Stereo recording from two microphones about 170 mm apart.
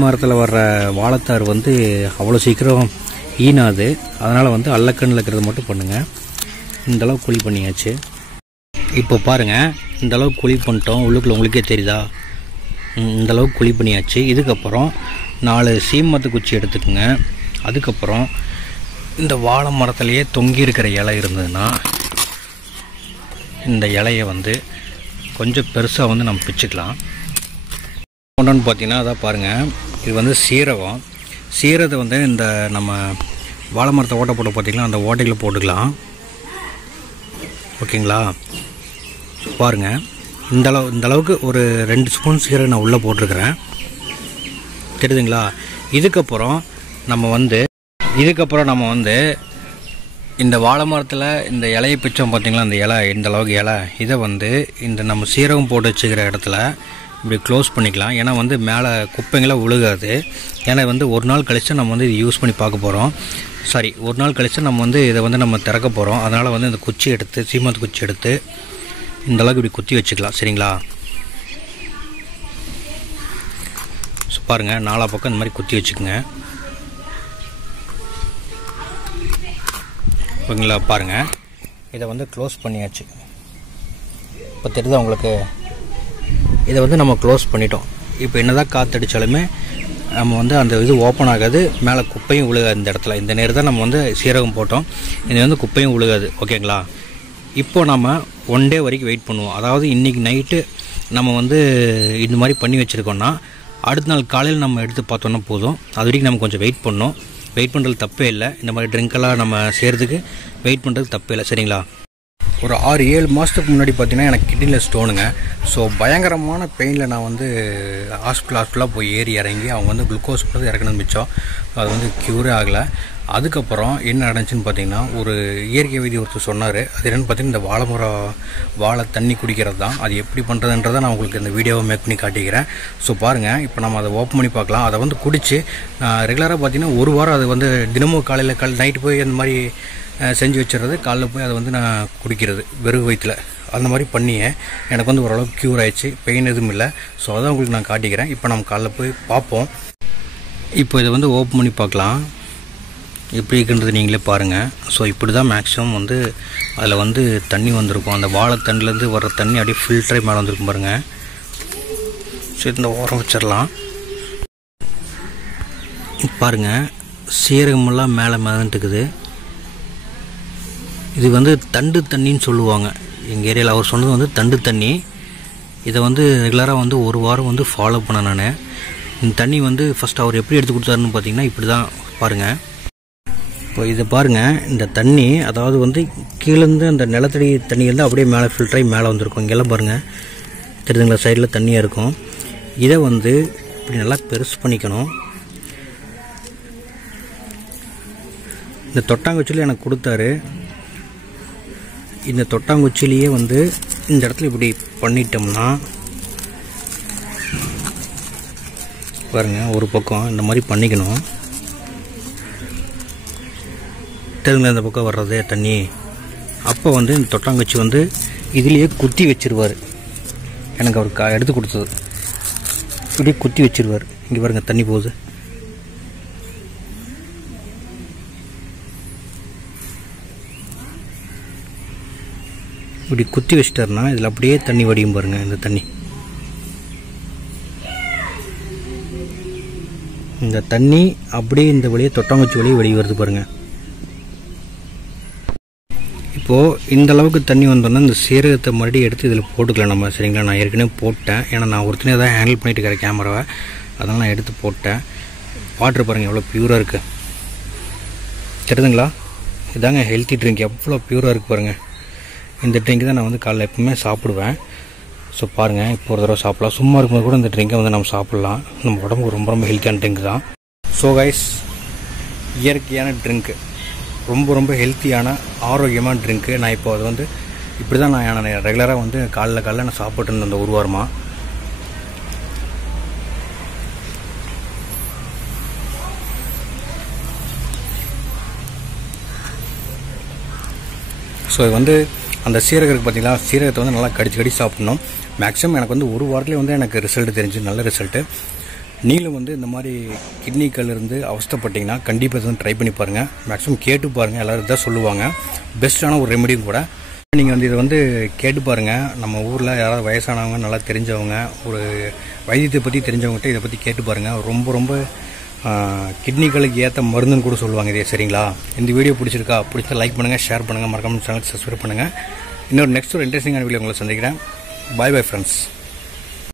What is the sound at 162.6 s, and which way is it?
Speech, centre (ahead or behind).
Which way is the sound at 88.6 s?
10° left (ahead or behind).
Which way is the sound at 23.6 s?
Centre (ahead or behind).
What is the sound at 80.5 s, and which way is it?
Speech, 5° left (ahead or behind).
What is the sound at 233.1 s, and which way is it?
Speech, 5° left (ahead or behind).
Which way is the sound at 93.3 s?
10° left (ahead or behind).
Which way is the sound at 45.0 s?
5° right (ahead or behind).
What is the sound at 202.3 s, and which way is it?
A man's voice, centre (ahead or behind).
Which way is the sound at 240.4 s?
20° left (ahead or behind).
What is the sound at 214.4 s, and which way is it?
A man's voice, centre (ahead or behind).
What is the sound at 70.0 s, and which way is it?
Speech, centre (ahead or behind).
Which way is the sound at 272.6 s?
Centre (ahead or behind).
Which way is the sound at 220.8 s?
10° left (ahead or behind).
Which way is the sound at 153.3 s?
Centre (ahead or behind).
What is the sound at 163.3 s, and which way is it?
Speech, centre (ahead or behind).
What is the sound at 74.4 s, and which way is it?
Speech, centre (ahead or behind).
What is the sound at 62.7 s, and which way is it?
Speech, 15° right (ahead or behind).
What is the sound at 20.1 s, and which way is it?
Speech, centre (ahead or behind).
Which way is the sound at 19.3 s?
15° right (ahead or behind).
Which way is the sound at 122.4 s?
Centre (ahead or behind).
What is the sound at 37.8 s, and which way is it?
Speech, 5° right (ahead or behind).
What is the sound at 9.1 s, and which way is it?
Speech, 20° right (ahead or behind).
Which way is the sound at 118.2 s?
Centre (ahead or behind).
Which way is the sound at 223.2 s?
15° left (ahead or behind).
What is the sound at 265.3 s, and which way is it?
Speech, 5° left (ahead or behind).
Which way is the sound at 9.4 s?
Centre (ahead or behind).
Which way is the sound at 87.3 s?
10° right (ahead or behind).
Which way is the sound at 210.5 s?
Centre (ahead or behind).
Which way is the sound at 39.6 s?
10° right (ahead or behind).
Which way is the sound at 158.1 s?
15° right (ahead or behind).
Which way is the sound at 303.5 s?
Centre (ahead or behind).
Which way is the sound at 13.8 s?
5° left (ahead or behind).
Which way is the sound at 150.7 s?
5° left (ahead or behind).